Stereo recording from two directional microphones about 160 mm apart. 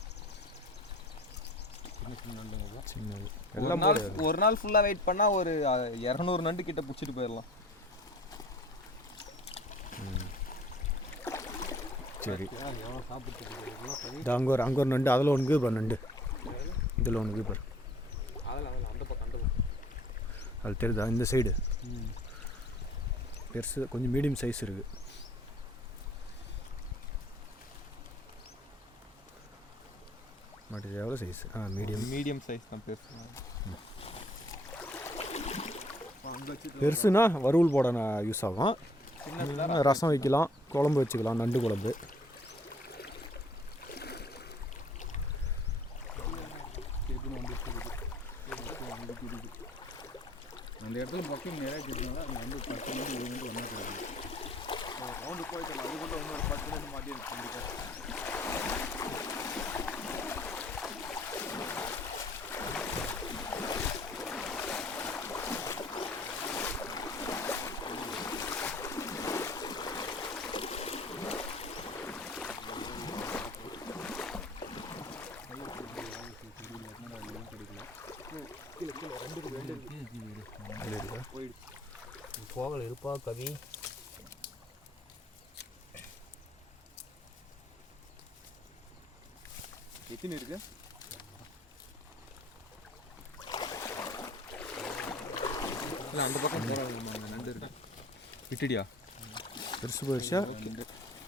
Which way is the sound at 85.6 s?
90° left.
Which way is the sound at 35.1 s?
45° left (ahead or behind).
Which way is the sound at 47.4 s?
15° left (ahead or behind).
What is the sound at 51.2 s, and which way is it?
Speech, 40° left (ahead or behind).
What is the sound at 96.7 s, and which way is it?
Speech, 45° left (ahead or behind).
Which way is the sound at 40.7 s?
20° left (ahead or behind).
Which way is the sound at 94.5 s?
5° left (ahead or behind).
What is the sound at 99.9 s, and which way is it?
Speech, 20° left (ahead or behind).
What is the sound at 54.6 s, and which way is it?
Boat, 30° left (ahead or behind).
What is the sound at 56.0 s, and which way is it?
Speech, 5° left (ahead or behind).